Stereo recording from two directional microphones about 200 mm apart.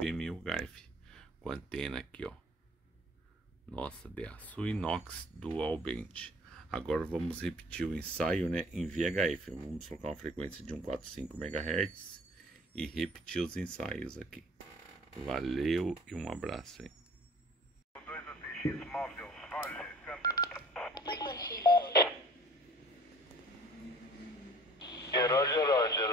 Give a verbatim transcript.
T mil Garf com antena aqui, ó. Nossa, de aço inox dual band. Agora vamos repetir o ensaio, né, em V H F. Vamos colocar uma frequência de cento e quarenta e cinco megahertz e repetir os ensaios aqui. Valeu e um abraço aí. dois A T X móvel, Roger, câmbio. Roger, Roger.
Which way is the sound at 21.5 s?
50° left (ahead or behind).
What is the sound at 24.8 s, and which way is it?
Radio, 20° left (ahead or behind).